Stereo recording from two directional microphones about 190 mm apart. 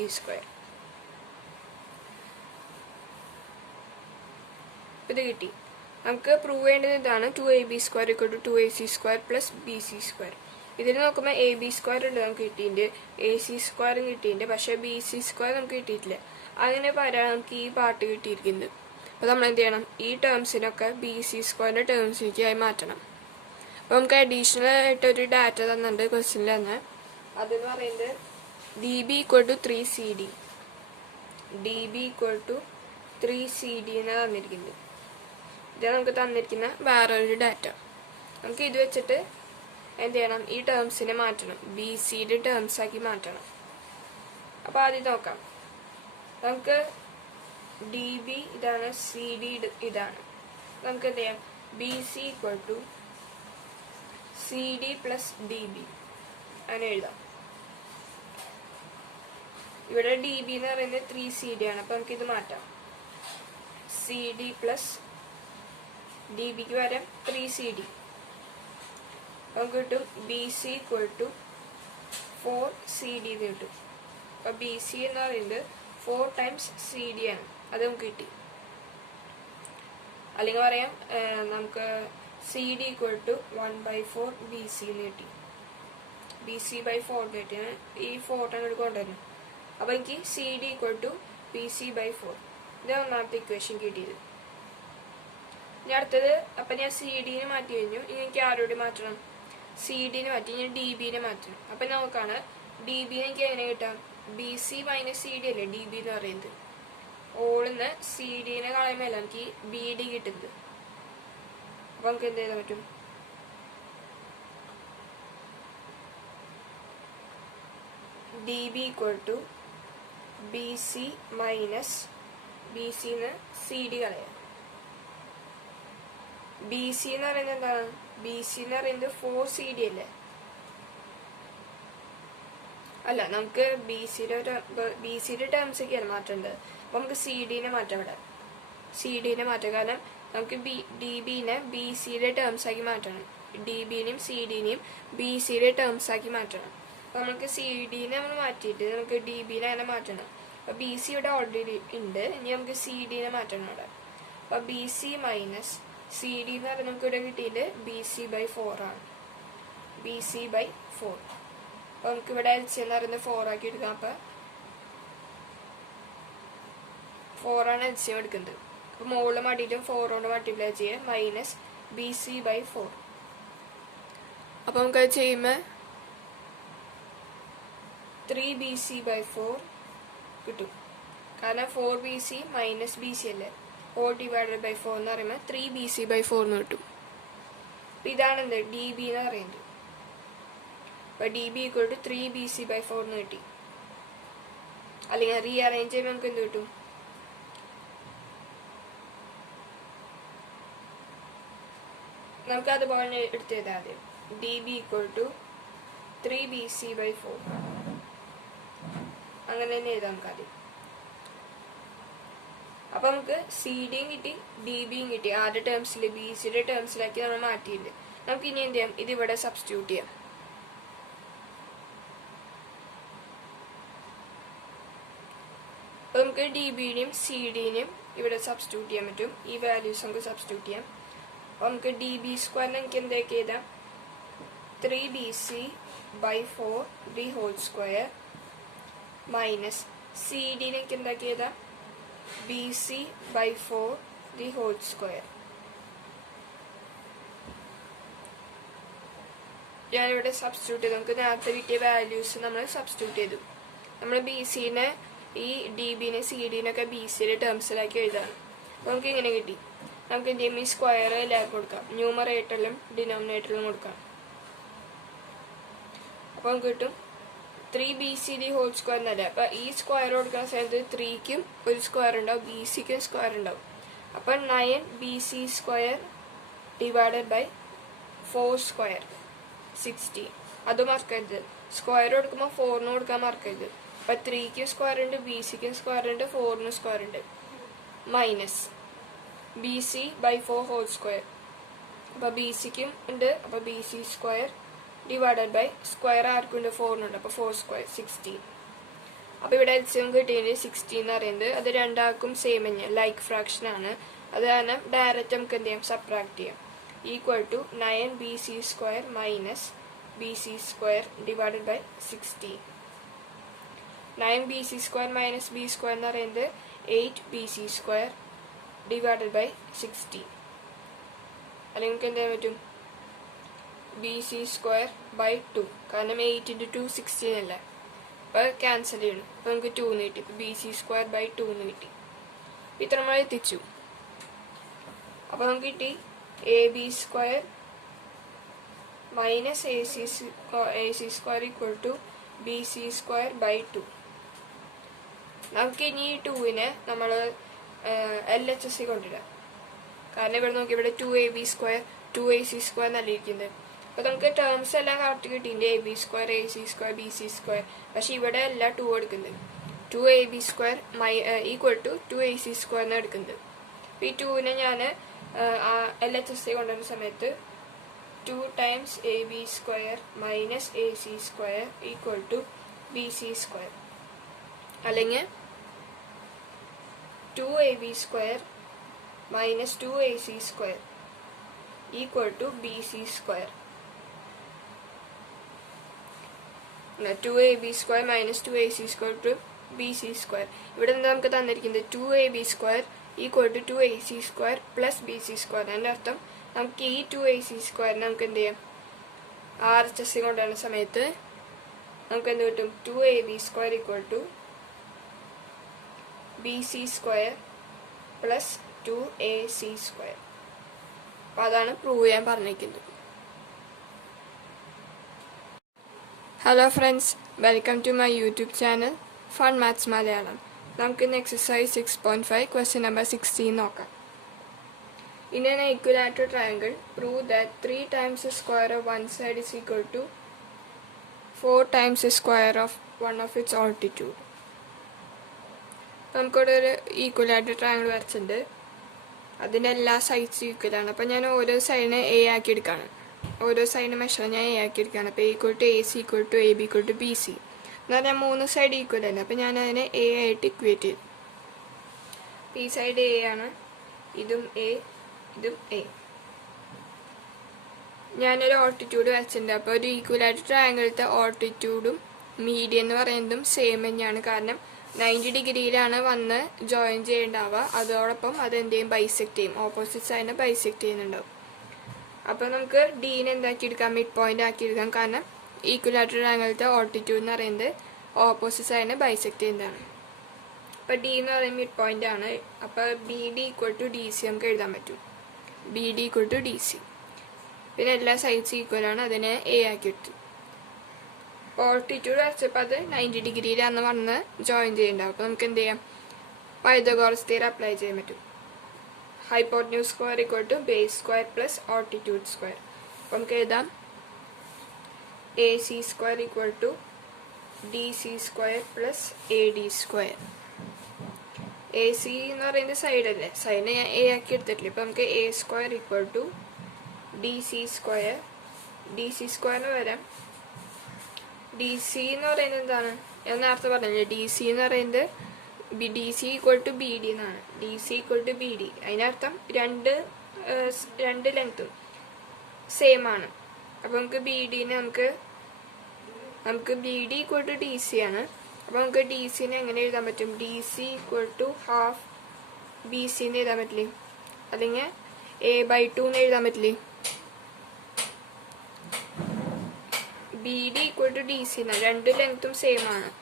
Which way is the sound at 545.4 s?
40° right (ahead or behind).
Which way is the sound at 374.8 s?
40° right (ahead or behind).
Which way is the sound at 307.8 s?
35° right (ahead or behind).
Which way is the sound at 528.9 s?
45° right (ahead or behind).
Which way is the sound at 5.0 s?
50° right (ahead or behind).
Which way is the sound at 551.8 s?
50° right (ahead or behind).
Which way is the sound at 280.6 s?
40° right (ahead or behind).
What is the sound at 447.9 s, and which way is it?
A woman's voice, 45° right (ahead or behind).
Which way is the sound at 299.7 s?
40° right (ahead or behind).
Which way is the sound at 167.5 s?
40° right (ahead or behind).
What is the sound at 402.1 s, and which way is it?
Speech, 45° right (ahead or behind).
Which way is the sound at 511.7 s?
50° right (ahead or behind).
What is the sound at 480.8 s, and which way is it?
A woman's voice, 50° right (ahead or behind).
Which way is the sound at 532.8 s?
50° right (ahead or behind).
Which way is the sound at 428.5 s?
50° right (ahead or behind).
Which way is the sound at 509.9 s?
60° right (ahead or behind).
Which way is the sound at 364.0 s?
40° right (ahead or behind).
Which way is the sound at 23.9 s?
60° right (ahead or behind).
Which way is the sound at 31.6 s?
50° right (ahead or behind).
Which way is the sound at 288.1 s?
35° right (ahead or behind).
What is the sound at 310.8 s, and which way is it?
A woman's voice, 35° right (ahead or behind).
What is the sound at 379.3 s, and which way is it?
Speech, 35° right (ahead or behind).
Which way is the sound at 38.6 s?
50° right (ahead or behind).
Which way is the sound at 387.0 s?
45° right (ahead or behind).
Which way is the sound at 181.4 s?
45° right (ahead or behind).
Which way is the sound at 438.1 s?
55° right (ahead or behind).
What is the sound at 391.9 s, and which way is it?
Speech, 45° right (ahead or behind).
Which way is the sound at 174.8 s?
60° right (ahead or behind).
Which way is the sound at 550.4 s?
50° right (ahead or behind).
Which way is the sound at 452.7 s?
50° right (ahead or behind).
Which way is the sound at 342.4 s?
35° right (ahead or behind).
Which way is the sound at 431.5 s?
50° right (ahead or behind).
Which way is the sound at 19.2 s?
60° right (ahead or behind).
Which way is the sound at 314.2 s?
40° right (ahead or behind).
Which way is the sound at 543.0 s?
40° right (ahead or behind).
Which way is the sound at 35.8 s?
50° right (ahead or behind).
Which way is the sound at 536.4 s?
50° right (ahead or behind).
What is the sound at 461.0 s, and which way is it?
A woman's voice, 55° right (ahead or behind).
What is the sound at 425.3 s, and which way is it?
Speech, 50° right (ahead or behind).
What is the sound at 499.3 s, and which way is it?
A woman's voice, 50° right (ahead or behind).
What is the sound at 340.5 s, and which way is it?
Speech, 40° right (ahead or behind).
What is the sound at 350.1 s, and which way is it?
Speech, 40° right (ahead or behind).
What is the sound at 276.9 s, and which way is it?
A woman's voice, 35° right (ahead or behind).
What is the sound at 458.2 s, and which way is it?
A woman's voice, 55° right (ahead or behind).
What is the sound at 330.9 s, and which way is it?
Speech, 35° right (ahead or behind).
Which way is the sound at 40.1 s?
50° right (ahead or behind).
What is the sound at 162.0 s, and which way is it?
Speech, 40° right (ahead or behind).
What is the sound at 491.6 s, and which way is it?
A woman's voice, 50° right (ahead or behind).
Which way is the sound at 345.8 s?
40° right (ahead or behind).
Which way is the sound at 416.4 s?
55° right (ahead or behind).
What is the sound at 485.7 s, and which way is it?
A woman's voice, 50° right (ahead or behind).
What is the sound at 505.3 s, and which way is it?
A woman's voice, 50° right (ahead or behind).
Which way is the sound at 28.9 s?
55° right (ahead or behind).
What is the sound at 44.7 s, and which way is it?
A woman's voice, 45° right (ahead or behind).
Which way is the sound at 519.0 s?
50° right (ahead or behind).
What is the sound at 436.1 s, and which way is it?
Speech, 50° right (ahead or behind).